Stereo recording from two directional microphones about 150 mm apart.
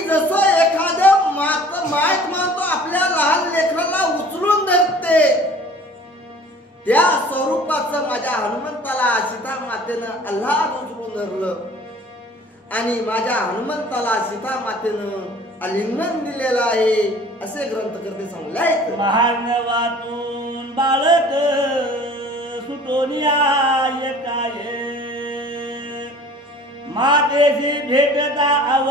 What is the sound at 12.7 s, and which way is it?
A woman's voice, 10° left (ahead or behind).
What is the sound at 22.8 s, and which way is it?
Mantra, 30° right (ahead or behind).